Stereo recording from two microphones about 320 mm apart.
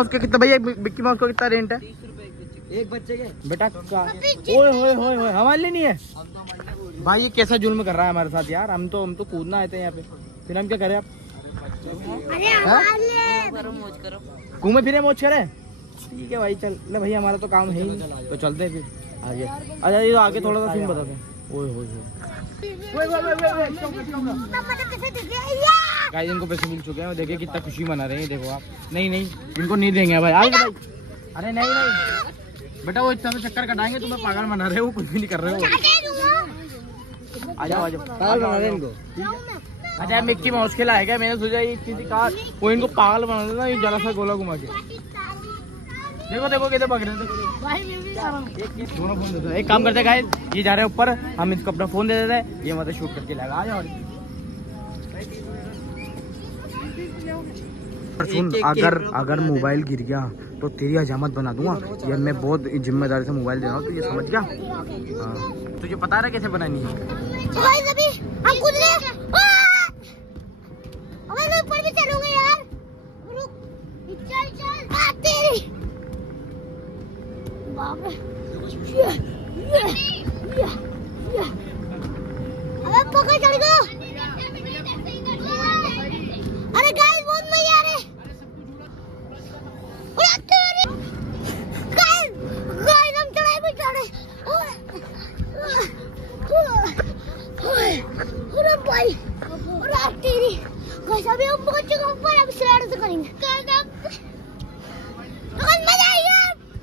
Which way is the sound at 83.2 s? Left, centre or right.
Right.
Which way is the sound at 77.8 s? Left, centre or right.
Centre.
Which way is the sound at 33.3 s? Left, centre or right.
Right.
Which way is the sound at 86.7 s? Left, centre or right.
Centre.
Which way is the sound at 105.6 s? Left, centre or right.
Centre.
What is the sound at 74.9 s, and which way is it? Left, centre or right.
Child singing, centre.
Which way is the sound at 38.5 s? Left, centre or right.
Right.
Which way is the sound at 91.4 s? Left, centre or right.
Centre.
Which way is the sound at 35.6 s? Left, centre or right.
Right.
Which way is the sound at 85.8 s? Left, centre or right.
Right.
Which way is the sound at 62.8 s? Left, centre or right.
Centre.